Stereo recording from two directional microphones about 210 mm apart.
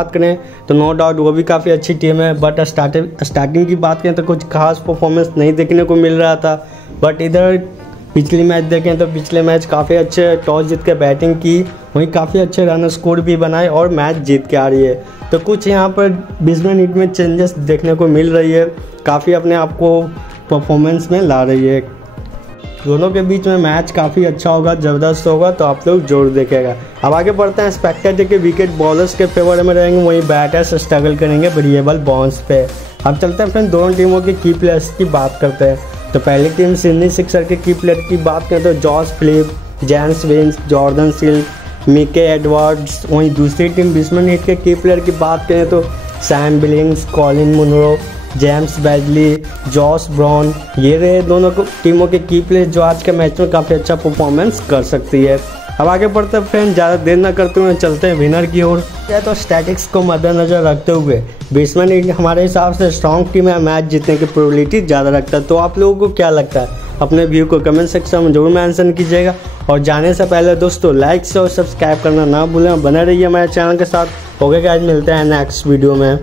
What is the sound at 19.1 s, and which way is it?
Speech, 5° right (ahead or behind).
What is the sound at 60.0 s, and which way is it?
Speech, 15° right (ahead or behind).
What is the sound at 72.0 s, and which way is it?
Speech, 15° right (ahead or behind).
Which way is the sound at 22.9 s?
5° right (ahead or behind).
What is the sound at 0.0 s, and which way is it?
Speech, 10° right (ahead or behind).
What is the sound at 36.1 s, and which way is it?
Speech, 15° right (ahead or behind).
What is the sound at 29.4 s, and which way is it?
Speech, 15° right (ahead or behind).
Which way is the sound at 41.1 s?
5° right (ahead or behind).